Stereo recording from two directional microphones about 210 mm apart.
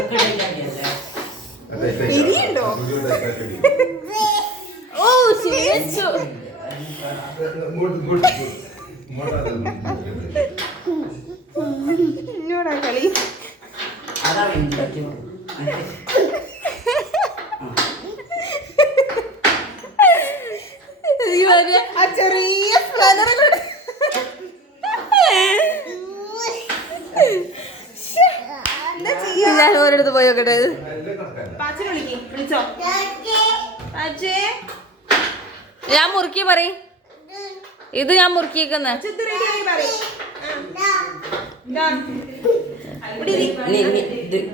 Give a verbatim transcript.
ഇരിയുണ്ടോ? ഓ ശരിച്ചു. എന്നോടാ കളി. ചെറിയ ഞാൻ ഓരോടുത്ത് പോയി നോക്കട്ടെ. ഞാൻ മുറുക്കി പറയും. ഇത് ഞാൻ മുറുക്കിയേക്കുന്ന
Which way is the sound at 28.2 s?
25° left (ahead or behind).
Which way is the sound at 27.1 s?
10° left (ahead or behind).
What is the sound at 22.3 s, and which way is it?
Giggle, 25° left (ahead or behind).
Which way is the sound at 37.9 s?
5° left (ahead or behind).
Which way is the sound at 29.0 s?
15° left (ahead or behind).